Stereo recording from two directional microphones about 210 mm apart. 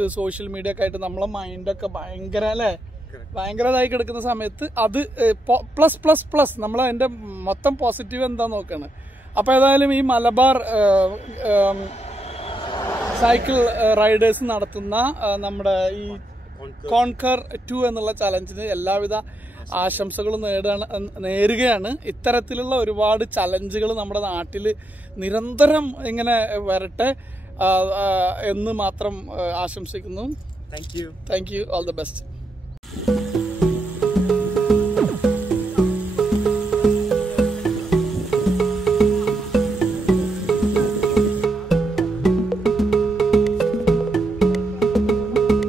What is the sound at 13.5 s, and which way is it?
A man's voice, 10° right (ahead or behind).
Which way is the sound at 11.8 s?
30° left (ahead or behind).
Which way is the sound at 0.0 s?
5° right (ahead or behind).